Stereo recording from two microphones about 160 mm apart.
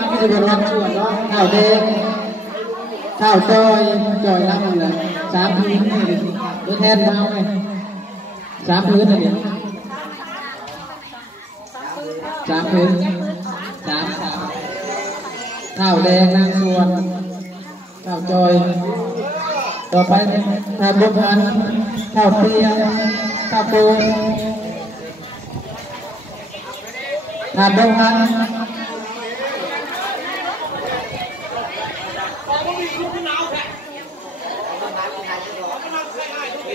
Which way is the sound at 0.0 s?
15° right (ahead or behind).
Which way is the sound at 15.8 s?
10° right (ahead or behind).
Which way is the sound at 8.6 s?
15° right (ahead or behind).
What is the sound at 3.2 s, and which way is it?
A man's voice, 15° right (ahead or behind).